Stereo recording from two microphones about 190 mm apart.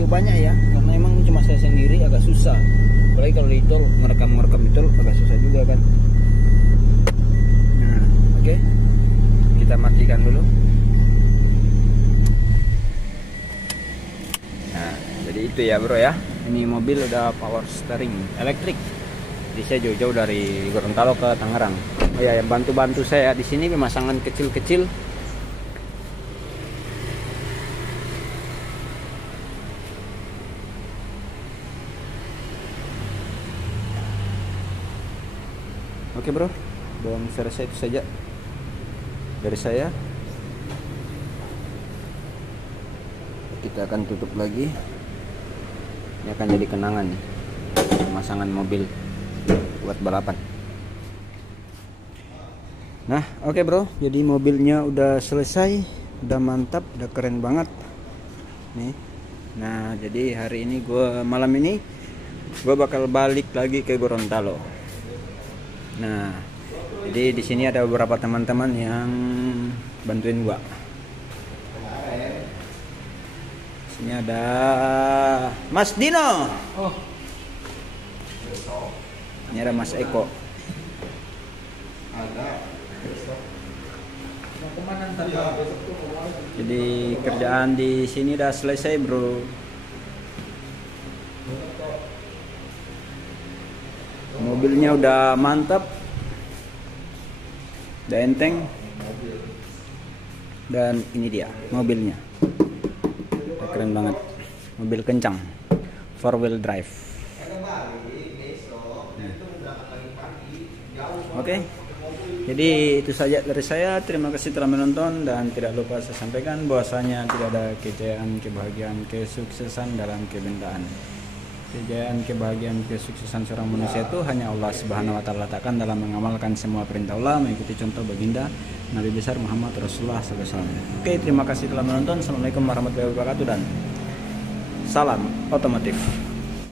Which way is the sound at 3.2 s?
55° left (ahead or behind).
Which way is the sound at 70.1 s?
5° right (ahead or behind).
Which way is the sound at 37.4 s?
15° left (ahead or behind).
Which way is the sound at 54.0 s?
25° left (ahead or behind).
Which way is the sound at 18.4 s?
Centre (ahead or behind).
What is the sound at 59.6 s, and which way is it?
Speech, 5° left (ahead or behind).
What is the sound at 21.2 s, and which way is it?
Speech, 20° right (ahead or behind).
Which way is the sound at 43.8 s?
20° right (ahead or behind).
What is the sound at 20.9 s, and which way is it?
Speech, 10° right (ahead or behind).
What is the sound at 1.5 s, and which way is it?
Speech, 45° left (ahead or behind).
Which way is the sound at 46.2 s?
10° right (ahead or behind).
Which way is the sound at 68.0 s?
10° left (ahead or behind).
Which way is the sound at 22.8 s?
10° right (ahead or behind).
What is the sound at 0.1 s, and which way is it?
Speech, 25° left (ahead or behind).